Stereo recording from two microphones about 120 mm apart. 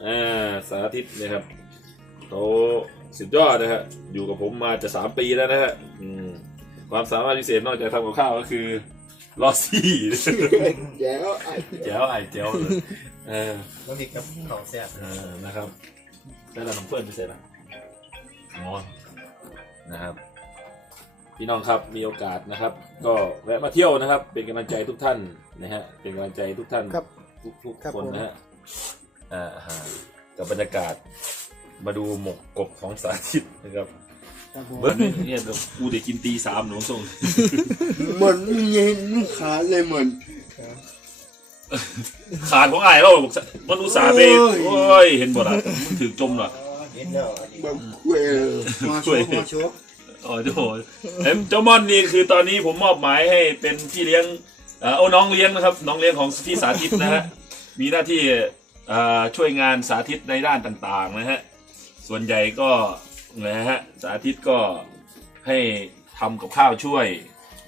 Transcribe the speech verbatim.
อ่าสาธิตนะครับเขาสุดยอดนะฮะอยู่กับผมมาจะสามปีแล้วนะฮะความสามารถพิเศษนอกจากทำกับข้าวก็คือลอซี่แจ๋วไอ้แจ๋วไอ้แจ๋วเลยเออต้องมีกับข้าวแซ่บนะครับแล้วเราทำเพื่อนพิเศษนะอ๋อนะครับพี่น้องครับมีโอกาสนะครับก็แวะมาเที่ยวนะครับเป็นกำลังใจทุกท่านนะฮะเป็นกำลังใจทุกท่านทุกทุกคนนะฮะอ่ากับบรรยากาศมาดูหมกกบของสาธิตนะครับเบิร์ดเนี่ยกูเด็กกินตีสามหนูส่งเหมือนเย็นขาดเลยเหมือนขาดของไอ้เราบอกมันอุตส่าห์ไปโอ้ยเห็นบ่ล่ะมันถือจมหรอเห็นแล้วแบบคุยมาช่วยมาช่วยโอ้โหเจ้ามอนนี่คือตอนนี้ผมมอบหมายให้เป็นพี่เลี้ยงเอาน้องเลี้ยงนะครับน้องเลี้ยงของพี่สาธิตนะฮะมีหน้าที่ช่วยงานสาธิตในด้านต่างๆนะฮะส่วนใหญ่ก็นะฮะสาธิตก็ให้ทำกับข้าวช่วย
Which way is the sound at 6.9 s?
30° left (ahead or behind).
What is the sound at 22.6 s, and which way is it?
Speech, 45° left (ahead or behind).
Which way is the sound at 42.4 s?
Centre (ahead or behind).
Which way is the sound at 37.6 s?
20° right (ahead or behind).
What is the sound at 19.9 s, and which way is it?
Speech, 10° left (ahead or behind).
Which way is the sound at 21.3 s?
40° left (ahead or behind).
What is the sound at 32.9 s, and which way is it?
Speech, 20° right (ahead or behind).